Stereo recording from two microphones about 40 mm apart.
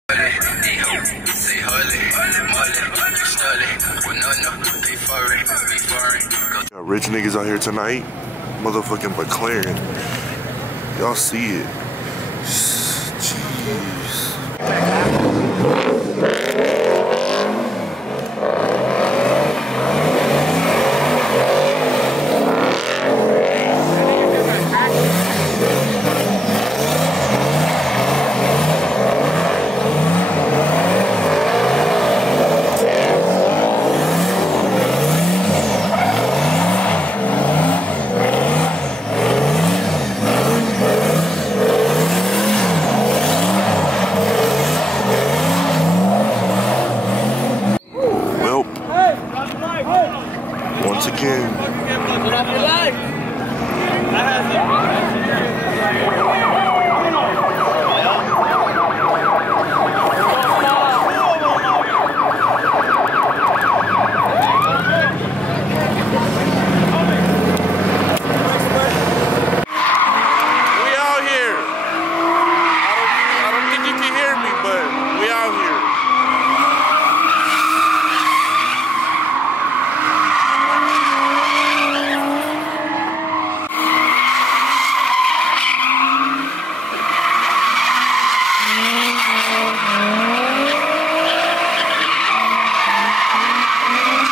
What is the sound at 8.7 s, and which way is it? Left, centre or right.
Speech, centre.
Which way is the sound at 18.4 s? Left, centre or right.
Left.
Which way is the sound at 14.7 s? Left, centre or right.
Left.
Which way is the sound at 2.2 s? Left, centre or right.
Right.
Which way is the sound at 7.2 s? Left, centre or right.
Centre.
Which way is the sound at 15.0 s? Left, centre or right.
Centre.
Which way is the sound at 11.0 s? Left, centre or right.
Centre.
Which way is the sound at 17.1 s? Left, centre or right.
Left.